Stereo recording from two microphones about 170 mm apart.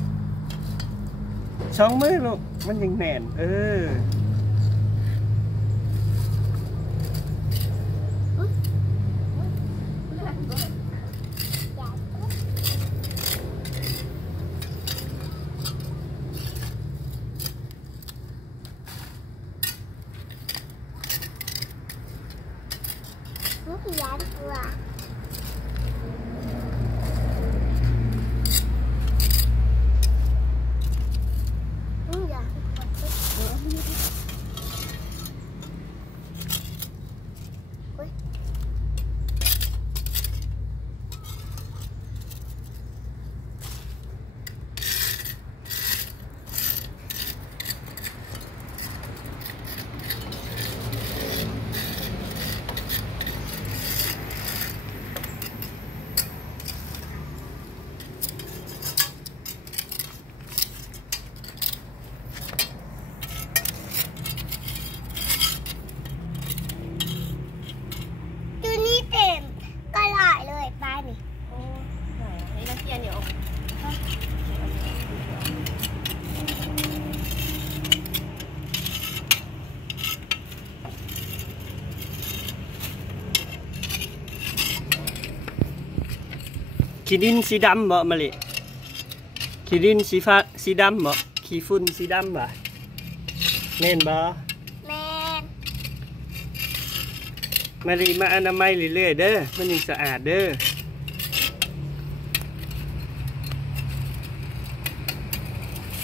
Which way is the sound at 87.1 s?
5° left (ahead or behind).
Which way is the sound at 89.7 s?
5° left (ahead or behind).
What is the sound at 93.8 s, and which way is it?
Mechanisms, 20° right (ahead or behind).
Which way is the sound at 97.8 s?
10° right (ahead or behind).